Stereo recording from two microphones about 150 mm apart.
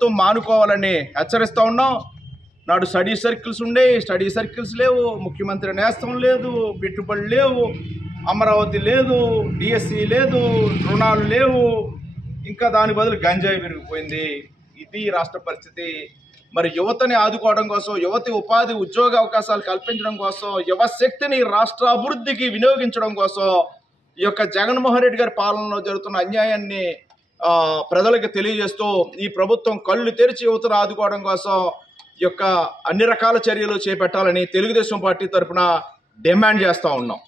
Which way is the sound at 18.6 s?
5° left (ahead or behind).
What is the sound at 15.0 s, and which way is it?
A man's voice, 5° left (ahead or behind).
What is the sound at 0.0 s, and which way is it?
A man's voice, 5° left (ahead or behind).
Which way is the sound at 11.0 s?
5° left (ahead or behind).